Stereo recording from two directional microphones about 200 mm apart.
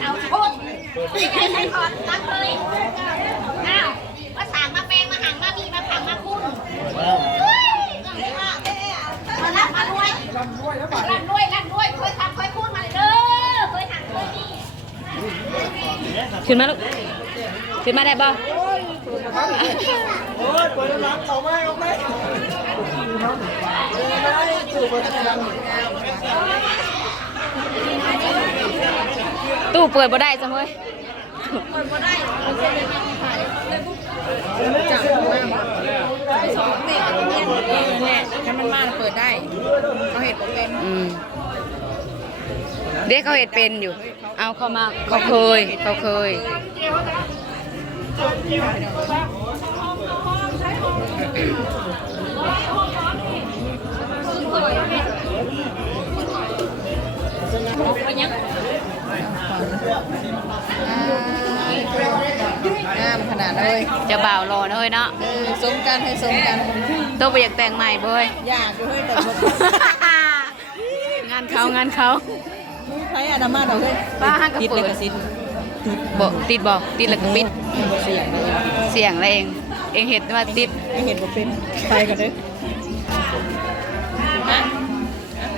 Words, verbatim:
เอาโทษไม่ได้ใช้ถอดรักเลยอ้าวมาสางมาแปลงมาหังมามีมาผังมาคุ้นมาลับมาด้วยลับด้วยแล้วลับด้วยลับด้วยค่อยทำค่อยพูดมาเลยเด้อค่อยหังค่อยนี่ขึ้นมาลูกขึ้นมาได้บ่โอ้ยเปิดน้ำต่อไหมออกไหมตู้เปิดบ่ได้จ้ะเฮ้ยเปิดบ่ได้จับสองนี่แน่ถ้ามันมาเปิดได้เขาเห็ดเป็นเด็กเขาเห็ดเป็นอยู่เอาเข้ามาเขาเคยเขาเคยงามขนาดเลยจะบ่าวรอเลยเนาะสมกันให้สมกันตัวไปอยากแต่งใหม่เบ้ยอยากเลยแต่งานเขางานเขาใช้อาดามาเราเลยป้าห้างกระปุกบอกติดบอกติดแล้วก็ปิดเสียงเสียงอะไรเองเองเห็นว่าติดเองเห็นว่าเป็นไปกันเลย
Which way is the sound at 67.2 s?
10° right (ahead or behind).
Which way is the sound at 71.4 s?
15° right (ahead or behind).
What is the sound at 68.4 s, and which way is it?
Speech, 30° right (ahead or behind).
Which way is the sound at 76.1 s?
Centre (ahead or behind).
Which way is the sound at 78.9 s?
5° right (ahead or behind).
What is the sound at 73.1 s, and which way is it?
Speech, 25° right (ahead or behind).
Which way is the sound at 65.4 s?
15° right (ahead or behind).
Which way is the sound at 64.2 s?
Centre (ahead or behind).